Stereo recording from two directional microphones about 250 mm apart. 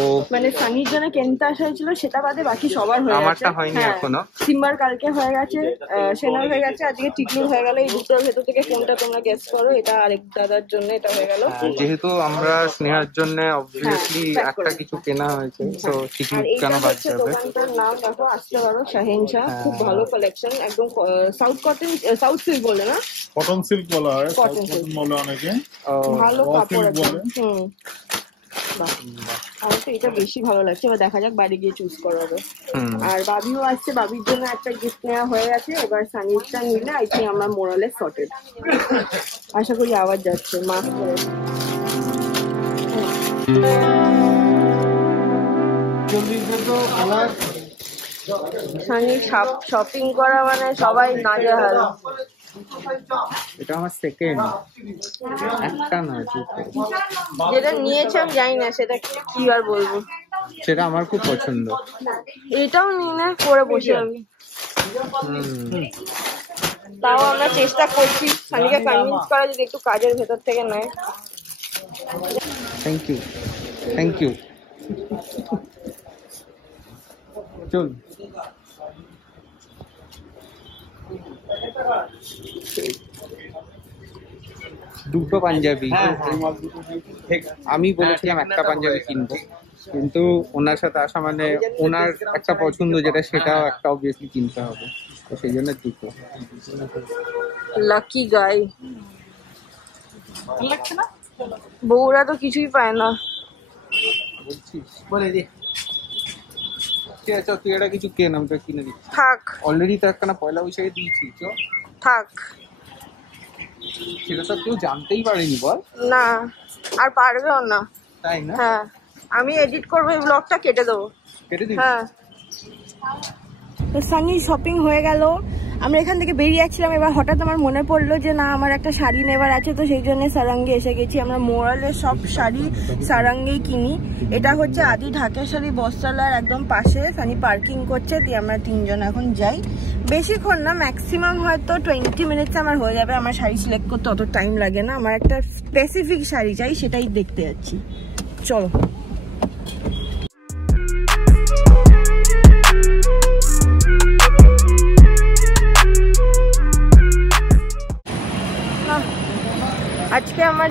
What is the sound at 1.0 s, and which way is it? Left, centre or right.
Speech, centre.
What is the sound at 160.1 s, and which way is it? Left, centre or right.
Vehicle, centre.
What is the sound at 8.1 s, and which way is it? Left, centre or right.
Speech, left.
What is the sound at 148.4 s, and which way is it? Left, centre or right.
Speech, centre.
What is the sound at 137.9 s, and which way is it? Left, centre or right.
Speech, centre.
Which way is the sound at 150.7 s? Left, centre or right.
Centre.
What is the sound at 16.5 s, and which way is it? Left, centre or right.
Speech, centre.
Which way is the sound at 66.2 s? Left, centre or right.
Centre.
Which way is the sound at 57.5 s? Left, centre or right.
Centre.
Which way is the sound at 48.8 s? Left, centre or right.
Centre.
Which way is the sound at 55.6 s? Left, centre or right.
Centre.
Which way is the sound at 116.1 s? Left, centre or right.
Centre.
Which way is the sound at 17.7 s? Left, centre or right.
Left.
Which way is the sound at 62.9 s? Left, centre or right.
Centre.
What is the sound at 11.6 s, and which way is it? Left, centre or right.
Speech, centre.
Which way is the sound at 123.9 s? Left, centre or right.
Centre.